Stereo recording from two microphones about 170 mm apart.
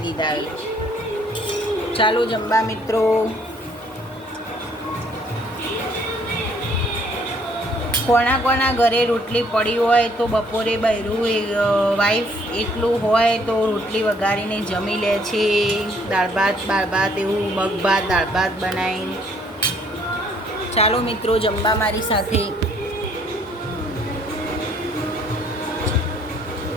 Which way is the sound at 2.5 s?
20° left (ahead or behind).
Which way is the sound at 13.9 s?
5° left (ahead or behind).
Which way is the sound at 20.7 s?
35° left (ahead or behind).